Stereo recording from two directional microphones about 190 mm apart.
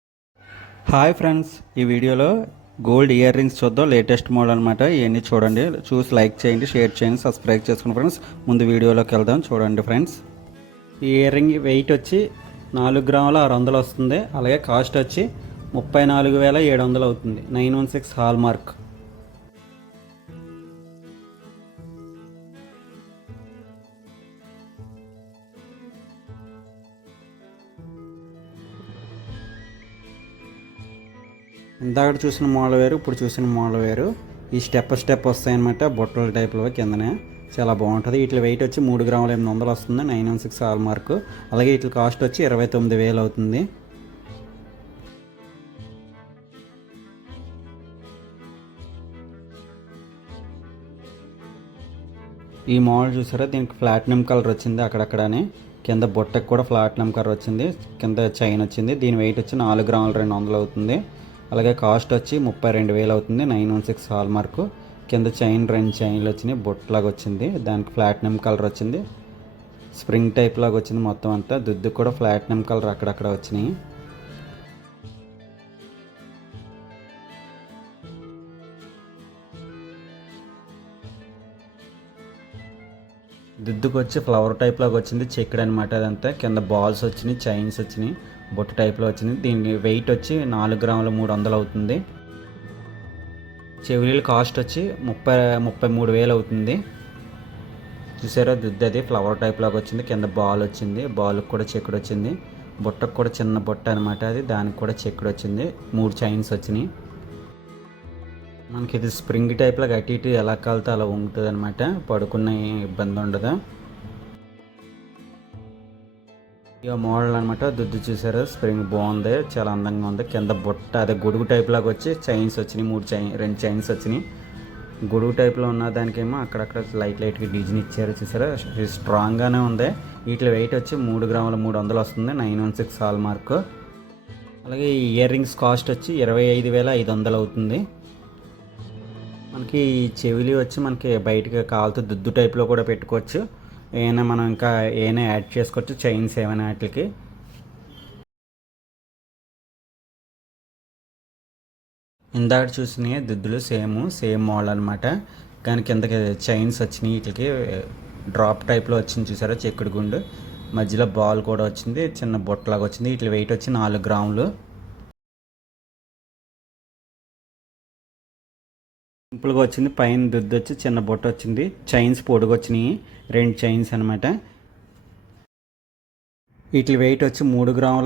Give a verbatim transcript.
Hi friends, ఈ వీడియోలో gold ear rings చూద్దాం. లేటెస్ట్ మోడల్ అనమాట. ఇవన్నీ చూడండి, చూసి లైక్ చేయండి, షేర్ చేయండి, సబ్స్క్రైబ్ చేసుకోండి ఫ్రెండ్స్. ముందు వీడియోలోకి వెళ్దాం. చూడండి ఫ్రెండ్స్, ఈ ఇయర్ రింగ్ వెయిట్ వచ్చి నాలుగు గ్రాముల ఆరు వందలు వస్తుంది. అలాగే కాస్ట్ వచ్చి ముప్పై నాలుగు వేల ఏడు వందలు అవుతుంది. Nine one six hall mark. ఇందాక చూసిన మోడల్ వేరు, ఇప్పుడు చూసిన మోడల్ వేరు. ఈ స్టెప్ స్టెప్ వస్తాయన్నమాట, బొట్టల టైప్లో కిందనే. చాలా బాగుంటుంది. వీటి వెయిట్ వచ్చి మూడు గ్రాముల ఎనిమిది వందలు వస్తుంది. Nine one six hall mark. అలాగే వీటి కాస్ట్ వచ్చి ఇరవై తొమ్మిది వేలు అవుతుంది. ఈ మోడల్ చూసారా, దీనికి ప్లాటినం కలర్ వచ్చింది అక్కడక్కడనే. కింద బొట్టకు కూడా ప్లాటినం కలర్ వచ్చింది, కింద చైన్ వచ్చింది. దీని వెయిట్ వచ్చి నాలుగు గ్రాముల రెండు వందలు అవుతుంది. అలాగే కాస్ట్ వచ్చి ముప్పై రెండు వేలు అవుతుంది. Nine one six hall mark. కింద చైన్ రెండు చైన్లు వచ్చినాయి, బొట్లాగా వచ్చింది. దానికి ప్లాటినం కలర్ వచ్చింది, స్ప్రింగ్ టైప్ లాగా వచ్చింది మొత్తం అంతా. దుద్దు కూడా ప్లాటినం కలర్ అక్కడక్కడ వచ్చినాయి. దుద్దుకు వచ్చి ఫ్లవర్ టైప్ లాగా వచ్చింది, చెక్కడ్ అనమాట. అదంతా కింద బాల్స్ వచ్చినాయి, చైన్స్ వచ్చినాయి, బొట్టు టైప్లో వచ్చింది. దీని వెయిట్ వచ్చి నాలుగు గ్రాముల మూడు వందలు అవుతుంది. చెవిలీల కాస్ట్ వచ్చి ముప్పై ముప్పై మూడు వేలు అవుతుంది. చూసారా, దుద్దు అది ఫ్లవర్ టైప్ లాగా వచ్చింది. కింద బాల్ వచ్చింది, బాల్కి కూడా చెక్కడు వచ్చింది. బొట్టకు కూడా చిన్న బొట్ట అనమాట అది, దానికి కూడా చెక్కడు వచ్చింది. మూడు చైన్స్ వచ్చినాయి. మనకి ఇది స్ప్రింగ్ టైప్లో అటు ఇటు ఎలా కాలితే అలా ఉంటుంది అనమాట. పడుకున్న ఇబ్బంది ఉండదు. ఇక మోడల్ అనమాట. దుద్దు చూసారు, స్ప్రింగ్ బాగుంది, చాలా అందంగా ఉంది. కింద బొట్ట అదే గొడుగు టైప్ లాగా వచ్చి చైన్స్ వచ్చినాయి, మూడు చైన్ రెండు చైన్స్ వచ్చినాయి. గొడుగు టైప్లో ఉన్న దానికేమో అక్కడక్కడ లైట్ లైట్గా డిజైన్ ఇచ్చారు. చూసారా, స్ట్రాంగ్గానే ఉంది. వీటి వెయిట్ వచ్చి మూడు గ్రాముల మూడు వందలు వస్తుంది. Nine one six hall mark. అలాగే ఈ ఇయర్ రింగ్స్ కాస్ట్ వచ్చి ఇరవై ఐదు వేల ఐదు వందలు అవుతుంది. మనకి ఈ చెవిలి వచ్చి మనకి బయటకి కాలుతో దుద్దు టైప్లో కూడా పెట్టుకోవచ్చు. ఏమైనా మనం ఇంకా ఏమైనా యాడ్ చేసుకోవచ్చు, చైన్స్ ఏమైనా వాటికి. ఇందాక చూసినాయి దుద్దులు సేమ్ సేమ్ మోడల్ అనమాట. కానీ కిందకి చైన్స్ వచ్చినాయి, వీటికి డ్రాప్ టైప్లో వచ్చింది. చూసారా, చెక్కుడు గుండు మధ్యలో బాల్ కూడా వచ్చింది, చిన్న బొట్టలాగా వచ్చింది. వీటి వెయిట్ వచ్చి నాలుగు గ్రాములు. సింపుల్గా వచ్చింది. పైన దుద్దు వచ్చి చిన్న బొట్ట వచ్చింది, చైన్స్ పొడుగు వచ్చినాయి, రెండు చైన్స్ అనమాట. వీటి వెయిట్ వచ్చి మూడు గ్రాముల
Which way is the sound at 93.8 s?
25° right (ahead or behind).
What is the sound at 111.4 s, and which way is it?
Speech, 20° right (ahead or behind).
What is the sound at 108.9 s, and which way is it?
Speech, 20° right (ahead or behind).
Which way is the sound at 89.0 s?
25° right (ahead or behind).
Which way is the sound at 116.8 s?
20° right (ahead or behind).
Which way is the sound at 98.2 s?
20° right (ahead or behind).